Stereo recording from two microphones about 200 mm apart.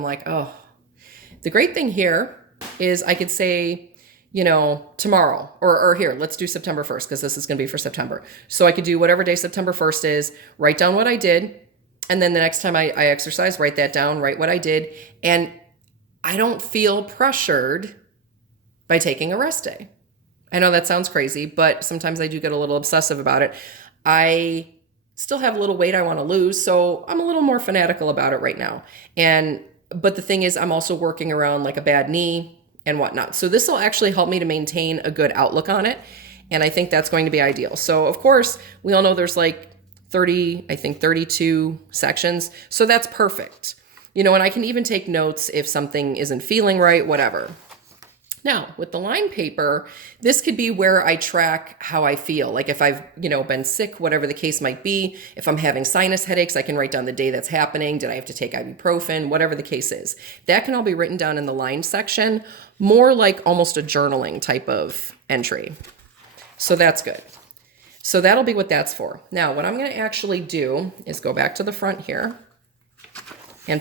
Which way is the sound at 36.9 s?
50° right (ahead or behind).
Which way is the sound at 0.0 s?
45° right (ahead or behind).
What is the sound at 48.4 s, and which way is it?
Speech, 45° right (ahead or behind).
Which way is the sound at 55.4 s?
45° right (ahead or behind).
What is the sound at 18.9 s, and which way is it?
A woman's voice, 40° right (ahead or behind).